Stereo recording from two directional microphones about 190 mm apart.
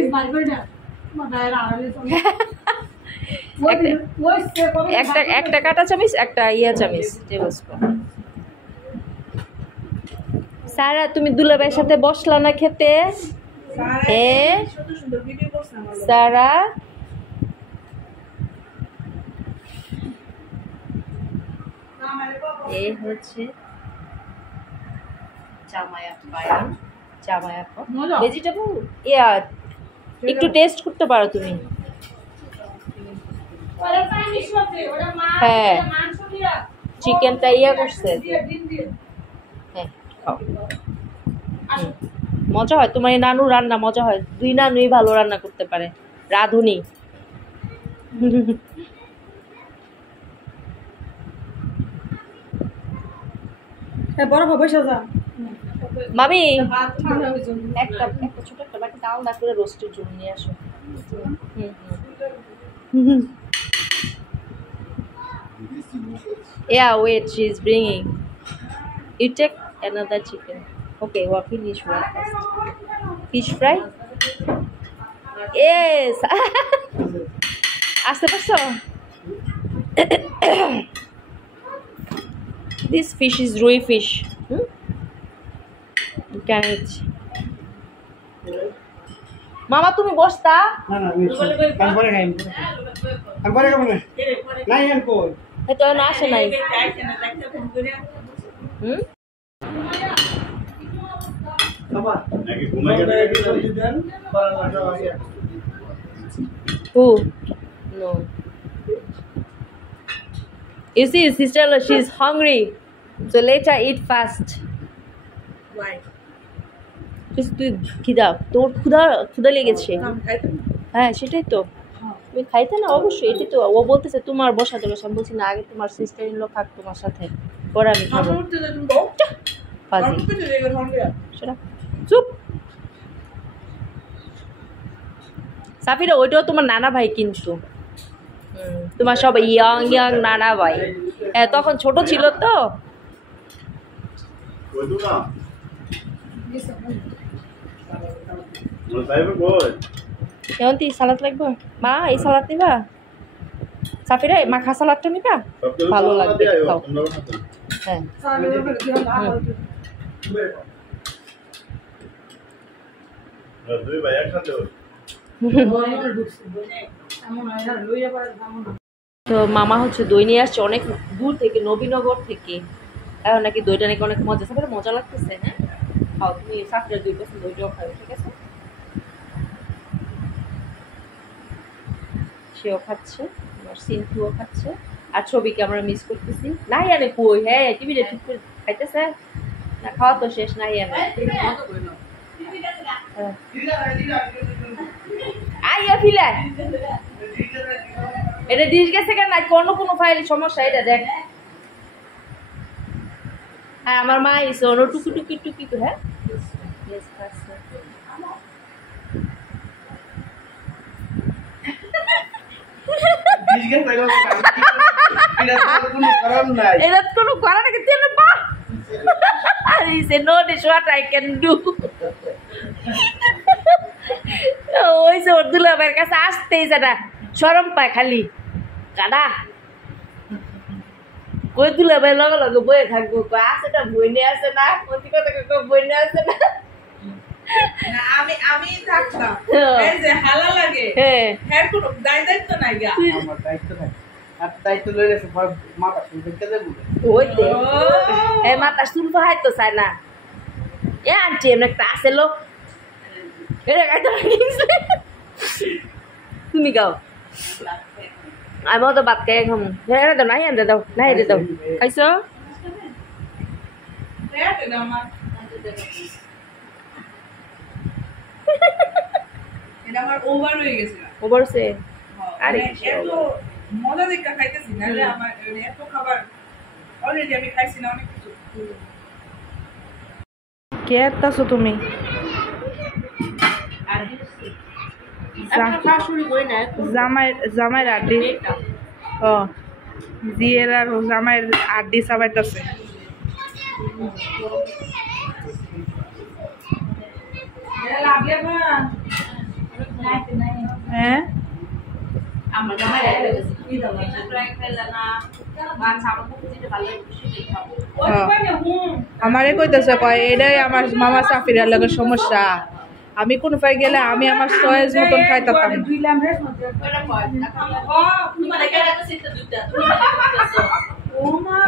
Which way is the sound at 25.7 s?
5° right (ahead or behind).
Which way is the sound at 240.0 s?
65° right (ahead or behind).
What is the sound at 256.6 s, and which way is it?
A man's voice, 15° left (ahead or behind).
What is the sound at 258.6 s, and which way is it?
A man's voice, 10° left (ahead or behind).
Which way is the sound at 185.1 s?
10° left (ahead or behind).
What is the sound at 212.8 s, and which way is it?
Snicker, 20° right (ahead or behind).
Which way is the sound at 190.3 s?
10° left (ahead or behind).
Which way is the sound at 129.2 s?
10° right (ahead or behind).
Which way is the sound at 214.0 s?
20° right (ahead or behind).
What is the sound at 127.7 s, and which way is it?
Speech, 10° right (ahead or behind).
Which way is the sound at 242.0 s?
60° right (ahead or behind).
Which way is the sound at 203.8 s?
20° left (ahead or behind).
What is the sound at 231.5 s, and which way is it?
A woman's voice, 15° right (ahead or behind).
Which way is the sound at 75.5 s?
10° right (ahead or behind).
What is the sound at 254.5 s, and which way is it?
Chuckle, 15° right (ahead or behind).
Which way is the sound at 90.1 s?
5° right (ahead or behind).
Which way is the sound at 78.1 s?
5° left (ahead or behind).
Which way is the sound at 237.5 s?
10° right (ahead or behind).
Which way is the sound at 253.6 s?
20° right (ahead or behind).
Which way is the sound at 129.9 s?
10° right (ahead or behind).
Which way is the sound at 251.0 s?
20° right (ahead or behind).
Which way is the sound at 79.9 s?
Centre (ahead or behind).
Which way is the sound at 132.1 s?
10° right (ahead or behind).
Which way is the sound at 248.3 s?
15° right (ahead or behind).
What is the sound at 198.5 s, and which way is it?
A woman's voice, 5° left (ahead or behind).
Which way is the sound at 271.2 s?
15° left (ahead or behind).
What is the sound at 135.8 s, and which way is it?
Speech, 10° right (ahead or behind).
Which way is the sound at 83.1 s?
5° right (ahead or behind).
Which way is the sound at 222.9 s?
30° right (ahead or behind).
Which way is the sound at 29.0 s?
10° left (ahead or behind).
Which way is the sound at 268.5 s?
20° left (ahead or behind).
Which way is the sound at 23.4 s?
Centre (ahead or behind).